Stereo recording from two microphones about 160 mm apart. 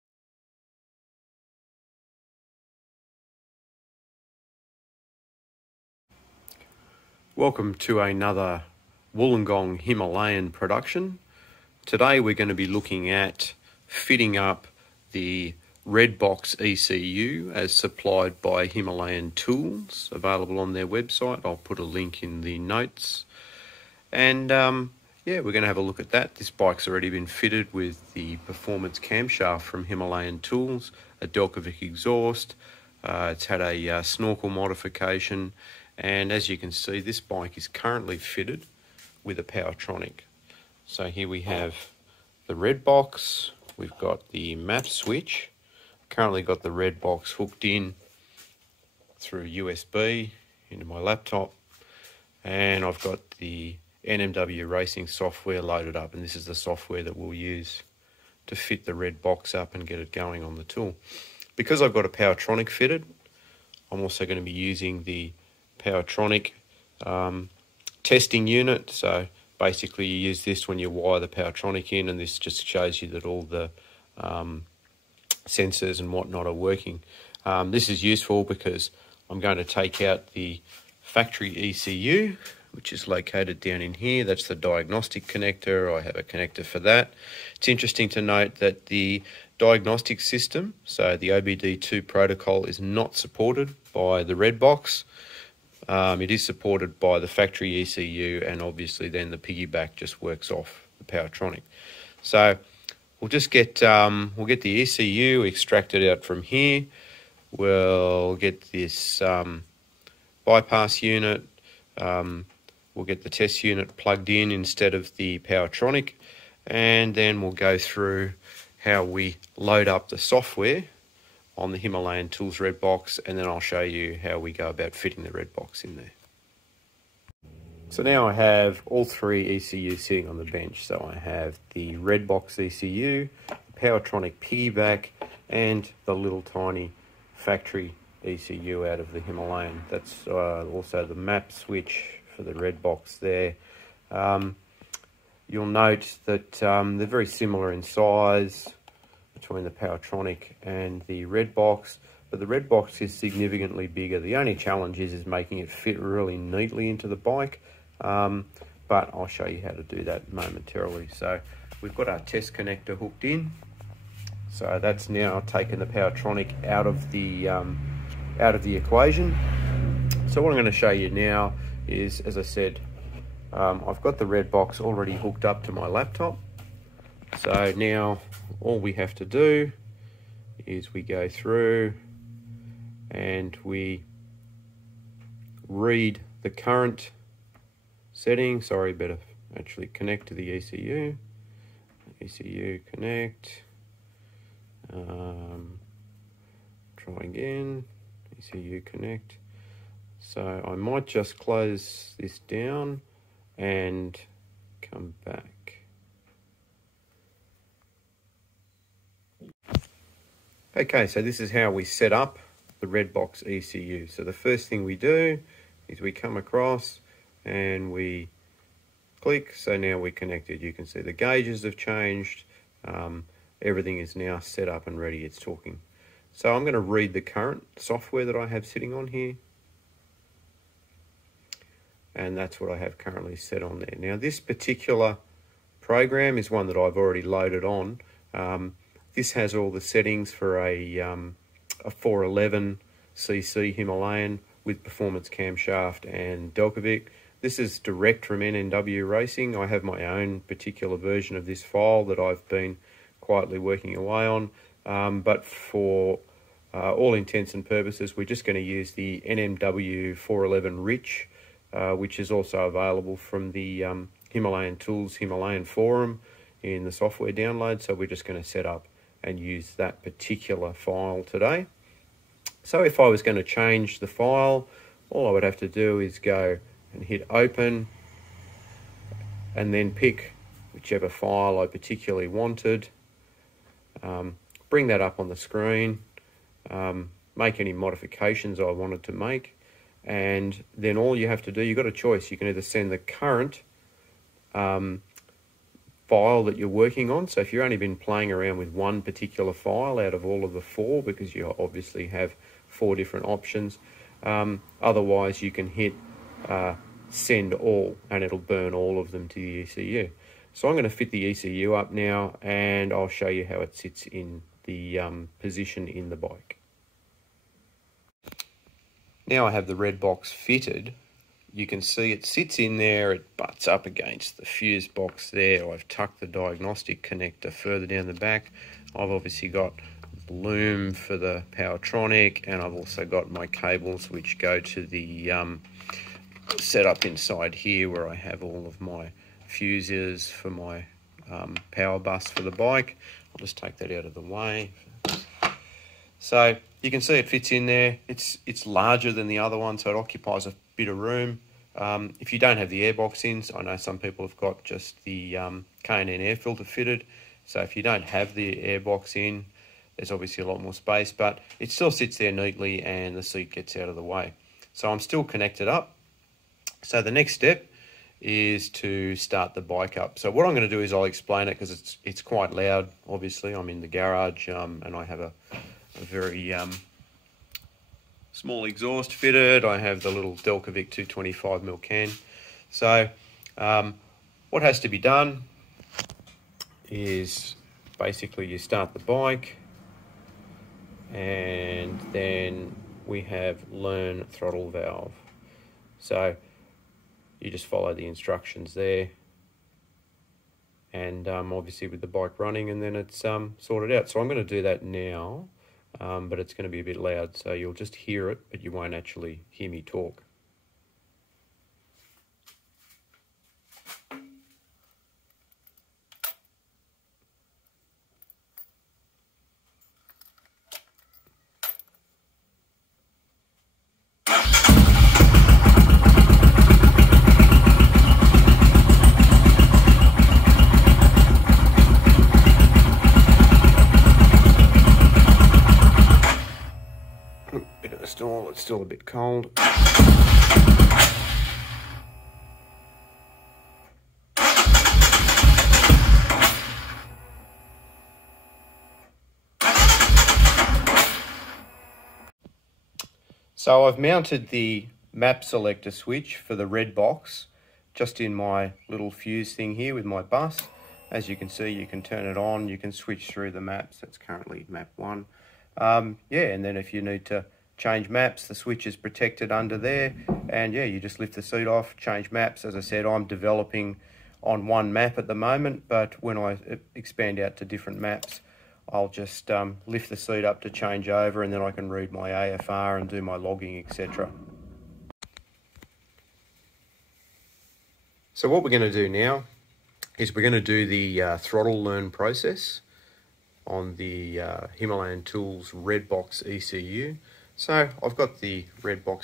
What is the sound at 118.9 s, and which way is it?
Speech, 10° right (ahead or behind).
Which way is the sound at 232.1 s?
Centre (ahead or behind).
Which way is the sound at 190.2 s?
10° right (ahead or behind).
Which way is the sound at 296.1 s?
Centre (ahead or behind).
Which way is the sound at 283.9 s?
Centre (ahead or behind).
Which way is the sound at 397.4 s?
Centre (ahead or behind).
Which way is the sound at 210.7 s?
Centre (ahead or behind).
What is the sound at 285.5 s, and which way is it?
Speech, centre (ahead or behind).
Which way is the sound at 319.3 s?
15° left (ahead or behind).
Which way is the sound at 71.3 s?
5° right (ahead or behind).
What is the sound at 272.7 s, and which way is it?
Speech, centre (ahead or behind).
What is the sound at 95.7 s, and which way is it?
Speech, 5° right (ahead or behind).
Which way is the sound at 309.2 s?
Centre (ahead or behind).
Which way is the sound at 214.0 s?
Centre (ahead or behind).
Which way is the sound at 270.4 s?
5° right (ahead or behind).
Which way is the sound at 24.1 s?
10° right (ahead or behind).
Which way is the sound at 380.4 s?
10° left (ahead or behind).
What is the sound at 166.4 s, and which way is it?
Speech, 15° right (ahead or behind).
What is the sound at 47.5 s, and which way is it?
Speech, 5° right (ahead or behind).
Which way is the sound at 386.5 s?
5° left (ahead or behind).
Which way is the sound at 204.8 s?
10° right (ahead or behind).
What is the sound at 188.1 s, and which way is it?
Speech, 5° right (ahead or behind).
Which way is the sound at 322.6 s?
20° left (ahead or behind).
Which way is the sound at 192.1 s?
5° right (ahead or behind).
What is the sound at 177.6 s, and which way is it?
Speech, 5° right (ahead or behind).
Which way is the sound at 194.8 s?
5° right (ahead or behind).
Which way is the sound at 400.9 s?
Centre (ahead or behind).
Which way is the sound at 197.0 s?
10° right (ahead or behind).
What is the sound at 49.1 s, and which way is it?
Speech, 10° right (ahead or behind).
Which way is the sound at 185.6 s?
10° right (ahead or behind).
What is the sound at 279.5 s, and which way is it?
Speech, centre (ahead or behind).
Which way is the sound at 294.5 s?
Centre (ahead or behind).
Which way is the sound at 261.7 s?
Centre (ahead or behind).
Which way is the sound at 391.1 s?
Centre (ahead or behind).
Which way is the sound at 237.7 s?
5° left (ahead or behind).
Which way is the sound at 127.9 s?
20° right (ahead or behind).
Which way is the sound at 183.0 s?
5° right (ahead or behind).